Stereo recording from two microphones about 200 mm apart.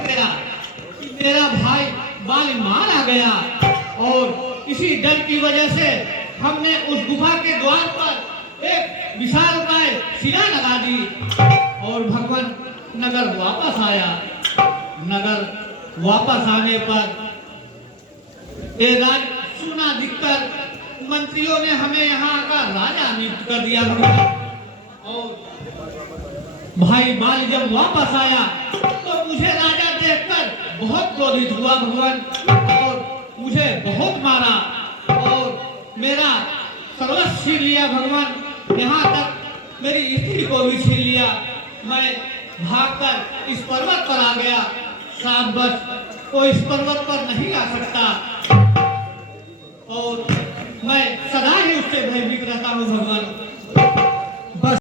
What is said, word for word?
कि मेरा भाई बालीमार आ गया और इसी डर की वजह से हमने उस गुफा के द्वार पर एक विशालकाय शिला लगा दी और भगवान नगर वापस आया। नगर वापस आने पर ये राज सुना दिखकर मंत्रियों ने हमें यहाँ का राजा नियुक्त कर दिया और भाई बाली जब वापस आया तो मुझे राजा देखकर बहुत क्रोधित हुआ भगवान और मुझे बहुत मारा और मेरा सर्वस्व छीन लिया भगवान। यहाँ तक मेरी स्त्री को भी छीन लिया। मैं भागकर इस पर्वत पर आ गया। सात बस वो इस पर्वत पर नहीं आ सकता और मैं सदा ही उससे भयभीत रहता हूँ भगवान।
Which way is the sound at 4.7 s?
40° left (ahead or behind).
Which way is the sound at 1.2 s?
40° left (ahead or behind).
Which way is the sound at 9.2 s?
40° left (ahead or behind).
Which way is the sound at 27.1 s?
35° left (ahead or behind).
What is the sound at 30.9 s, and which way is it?
A man's voice, 40° left (ahead or behind).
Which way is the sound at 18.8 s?
40° left (ahead or behind).